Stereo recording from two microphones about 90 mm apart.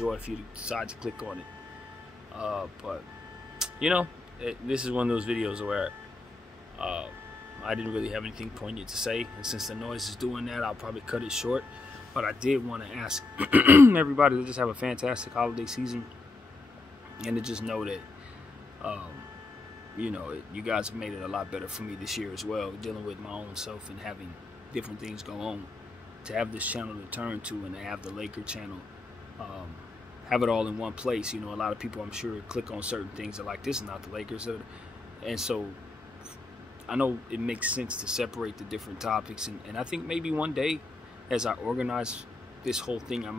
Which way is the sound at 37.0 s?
15° right (ahead or behind).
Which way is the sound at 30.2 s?
5° right (ahead or behind).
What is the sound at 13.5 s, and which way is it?
Speech, 20° right (ahead or behind).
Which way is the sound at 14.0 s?
10° right (ahead or behind).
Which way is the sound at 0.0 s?
10° right (ahead or behind).